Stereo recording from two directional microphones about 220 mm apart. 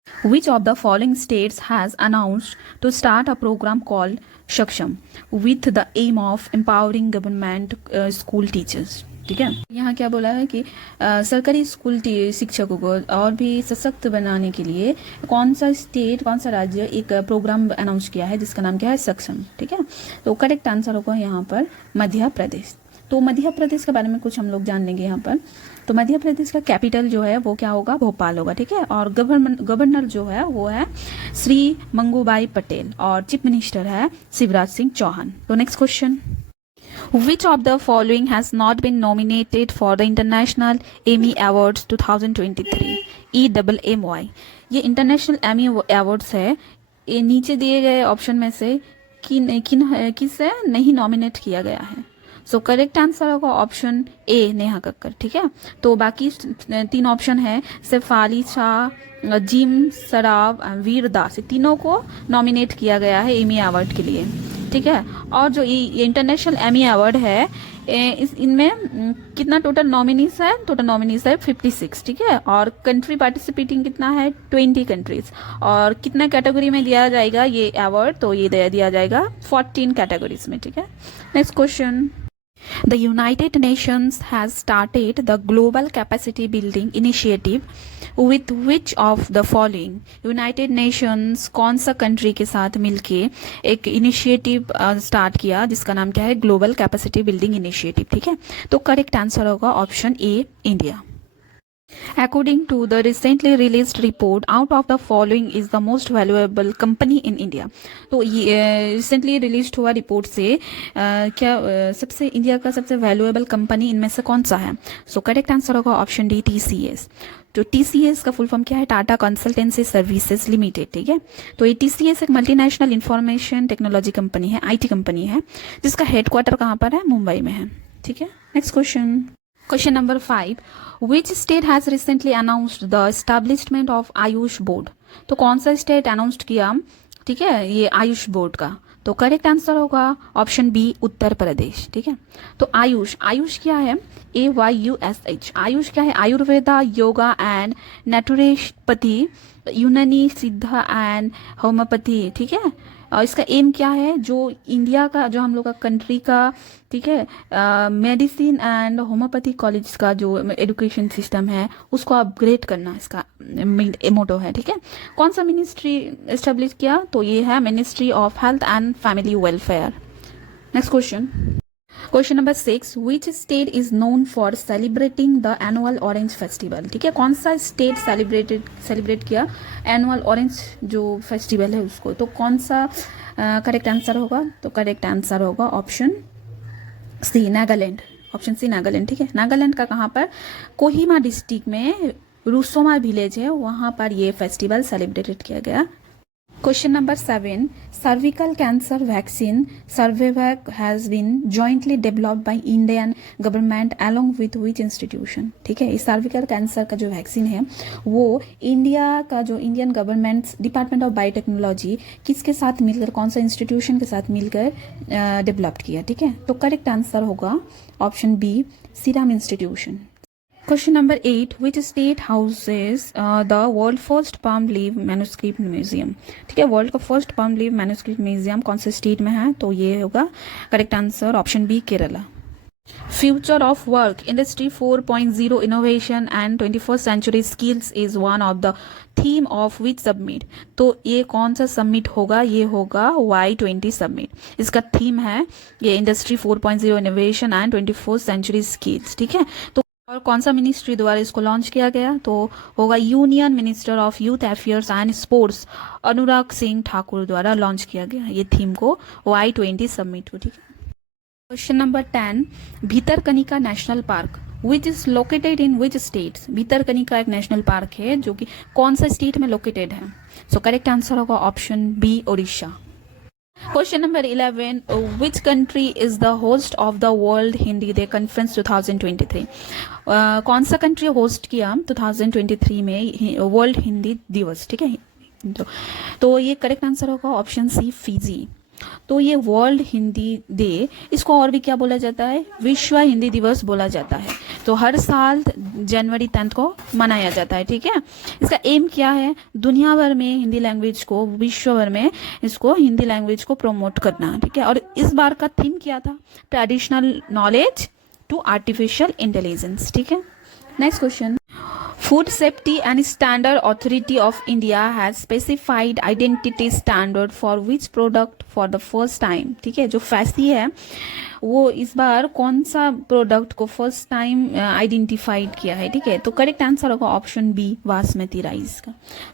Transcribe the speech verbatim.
Which of the following states has announced to start a program called Shaksham with the aim of empowering government uh, school teachers? ठीक है, यहाँ क्या बोला है कि आ, सरकारी स्कूल शिक्षकों को और भी सशक्त बनाने के लिए कौन सा स्टेट, कौन सा राज्य एक प्रोग्राम अनाउंस किया है जिसका नाम क्या है, सक्षम। ठीक है, तो करेक्ट आंसर होगा यहाँ पर मध्य प्रदेश। तो मध्य प्रदेश के बारे में कुछ हम लोग जान लेंगे यहाँ पर। तो मध्य प्रदेश का कैपिटल जो है वो क्या होगा, भोपाल होगा। ठीक है, और गवर्नर गवर्नर जो है वो है श्री मंगूबाई पटेल और चीफ मिनिस्टर है शिवराज सिंह चौहान। तो next question, Which of the following has not been nominated for the International Emmy Awards twenty twenty-three? E double M Y। ये इंटरनेशनल एमी अवार्ड्स है। ये नीचे दिए गए ऑप्शन में से किन किन किसे नहीं नॉमिनेट किया गया है। सो करेक्ट आंसर होगा ऑप्शन ए, नेहा कक्कर। ठीक है, तो बाकी तीन ऑप्शन है शेफाली शाह, जिम सराफ, वीर दास, तीनों को नॉमिनेट किया गया है एमी अवार्ड के लिए। ठीक है, और जो ये इंटरनेशनल एमी अवार्ड है इस इनमें कितना टोटल नॉमिनीज है, टोटल नॉमिनीज है छप्पन। ठीक है, और कंट्री पार्टिसिपेटिंग कितना है, बीस कंट्रीज। और कितना कैटेगरी में दिया जाएगा ये अवार्ड, तो ये दिया जाएगा चौदह कैटेगरीज में। ठीक है, next question, The United Nations has started the Global Capacity Building Initiative with which of the following? United Nations कौन सा कंट्री के साथ मिलके एक इनिशिएटिव स्टार्ट uh, किया जिसका नाम क्या है, ग्लोबल कैपेसिटी बिल्डिंग इनिशिएटिव। ठीक है, तो करेक्ट आंसर होगा option A, India. According to the recently released report, out of the following is the most valuable company in India? तो ये रिसेंटली रिलीज हुआ रिपोर्ट से uh, क्या uh, सबसे इंडिया का सबसे वैल्यूएबल कंपनी इनमें से कौन सा है? सो करेक्ट आंसर होगा option D, T C S. तो टी सी एस का फुल फॉर्म क्या है, टाटा कंसल्टेंसी सर्विसेज लिमिटेड। ठीक है, तो ये टी सी एस एक मल्टीनेशनल इंफॉर्मेशन टेक्नोलॉजी कंपनी है, आई टी कंपनी है, जिसका हेडक्वार्टर कहाँ पर है, मुंबई में है। ठीक है, next question, Question number five. Which state has recently announced the establishment of Ayush board? तो कौन सा स्टेट अनाउंस्ड किया, ठीक है, ये आयुष बोर्ड का? तो करेक्ट आंसर होगा ऑप्शन बी, उत्तर प्रदेश। ठीक है, तो आयुष आयुष क्या है, ए why U S H. Ayush क्या है, आयुर्वेदा, योगा एंड नेचुरोपैथी, यूनानी, सिद्धा एंड होम्योपैथी। ठीक है, और इसका एम क्या है, जो इंडिया का, जो हम लोग का कंट्री का, ठीक है, मेडिसिन एंड होम्योपैथी कॉलेज का जो एजुकेशन सिस्टम है उसको अपग्रेड करना इसका मोटो है। ठीक है, कौन सा मिनिस्ट्री एस्टेब्लिश किया, तो ये है ministry of health and family welfare. Next question. Question number six. Which state is known for celebrating the annual Orange Festival? ठीक है, कौन सा स्टेट सेलिब्रेटेड सेलिब्रेट किया एनुअल ऑरेंज जो फेस्टिवल है उसको? तो कौन सा करेक्ट uh, आंसर होगा? तो करेक्ट आंसर होगा option C, Nagaland. Option C Nagaland. ठीक है, नागालैंड का कहाँ पर? कोहिमा डिस्ट्रिक्ट में रुसोमा विलेज है, वहाँ पर ये फेस्टिवल सेलिब्रेटेड किया गया। Question number seven. Cervical cancer vaccine Cervavac has been jointly developed by Indian government along with which institution? ठीक है, इस सर्विकल कैंसर का जो वैक्सीन है वो इंडिया का जो Indian government department of biotechnology किसके साथ मिलकर, कौन सा इंस्टीट्यूशन के साथ मिलकर डेवलप किया? ठीक है, तो करेक्ट आंसर होगा option B, serum institution. Question number eight. Which state houses uh, the world first palm leaf manuscript museum? ठीक है, वर्ल्ड का first palm leaf manuscript museum कौन से स्टेट में है? तो ये होगा correct answer option B, Kerala. Future of work, industry four point oh innovation and twenty-first century skills is one of the theme of which summit? तो ये कौन सा समिट होगा? ये होगा वाई ट्वेंटी समिट। इसका थीम है ये industry four point oh innovation and twenty first century skills. ठीक है, तो और कौन सा मिनिस्ट्री द्वारा इसको लॉन्च किया गया? तो होगा union minister of youth affairs and sports Anurag Singh Thakur द्वारा लॉन्च किया गया ये थीम को वाई ट्वेंटी समिट को। ठीक है, question number ten. Bhitarkanika national park which is located in which states. Bhitarkanika एक नेशनल पार्क है जो कि कौन सा स्टेट में लोकेटेड है? सो करेक्ट आंसर होगा option B, Odisha. Question number eleven. Which country is the host of the World Hindi Day Conference twenty twenty-three? uh, कौन सा कंट्री होस्ट किया twenty twenty-three में वर्ल्ड हिंदी दिवस? ठीक है, तो, तो ये करेक्ट आंसर होगा ऑप्शन सी, फिजी. तो ये वर्ल्ड हिंदी डे, इसको और भी क्या बोला जाता है? विश्व हिंदी दिवस बोला जाता है. तो हर साल जनवरी टेंथ को मनाया जाता है. ठीक है, इसका एम क्या है? दुनिया भर में हिंदी लैंग्वेज को, विश्व भर में इसको हिंदी लैंग्वेज को प्रमोट करना. ठीक है, और इस बार का थीम क्या था? Traditional knowledge to artificial intelligence. ठीक है, next question. Food Safety and Standard Authority of India has specified identity standard for which product for the first time. ठीक है, जो फैसी है वो इस बार कौन सा प्रोडक्ट को फर्स्ट टाइम आइडेंटिफाइड किया है? ठीक है, तो करेक्ट आंसर होगा ऑप्शन बी, बासमती राइस का.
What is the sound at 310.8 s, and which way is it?
Speech, 25° right (ahead or behind).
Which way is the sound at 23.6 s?
35° right (ahead or behind).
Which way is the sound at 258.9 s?
45° right (ahead or behind).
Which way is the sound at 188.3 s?
35° right (ahead or behind).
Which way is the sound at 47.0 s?
45° right (ahead or behind).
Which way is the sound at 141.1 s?
50° right (ahead or behind).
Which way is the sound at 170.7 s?
35° right (ahead or behind).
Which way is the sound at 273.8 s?
40° right (ahead or behind).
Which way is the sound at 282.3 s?
40° right (ahead or behind).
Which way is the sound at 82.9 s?
50° right (ahead or behind).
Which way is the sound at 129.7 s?
50° right (ahead or behind).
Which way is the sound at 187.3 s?
35° right (ahead or behind).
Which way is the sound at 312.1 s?
40° right (ahead or behind).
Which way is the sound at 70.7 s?
45° right (ahead or behind).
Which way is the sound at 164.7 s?
45° right (ahead or behind).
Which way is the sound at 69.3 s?
45° right (ahead or behind).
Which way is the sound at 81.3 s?
35° right (ahead or behind).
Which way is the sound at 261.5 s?
45° right (ahead or behind).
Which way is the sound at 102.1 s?
50° right (ahead or behind).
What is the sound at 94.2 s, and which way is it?
A woman's voice, 50° right (ahead or behind).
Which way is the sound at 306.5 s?
45° right (ahead or behind).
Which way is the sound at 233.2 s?
40° right (ahead or behind).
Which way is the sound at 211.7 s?
30° right (ahead or behind).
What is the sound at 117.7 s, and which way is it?
Speech, 50° right (ahead or behind).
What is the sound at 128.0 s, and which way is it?
A woman's voice, 40° right (ahead or behind).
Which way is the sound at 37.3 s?
45° right (ahead or behind).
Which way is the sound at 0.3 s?
35° right (ahead or behind).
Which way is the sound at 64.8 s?
45° right (ahead or behind).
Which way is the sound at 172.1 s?
40° right (ahead or behind).